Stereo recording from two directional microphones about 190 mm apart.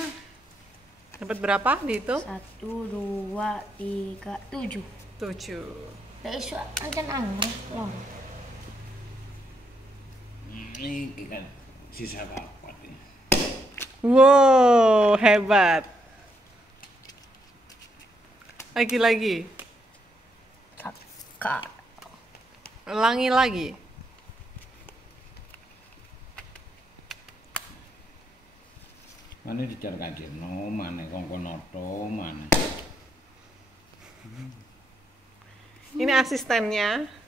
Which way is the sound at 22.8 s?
5° right (ahead or behind).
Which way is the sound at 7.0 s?
20° right (ahead or behind).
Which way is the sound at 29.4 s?
50° left (ahead or behind).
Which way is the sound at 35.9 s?
Centre (ahead or behind).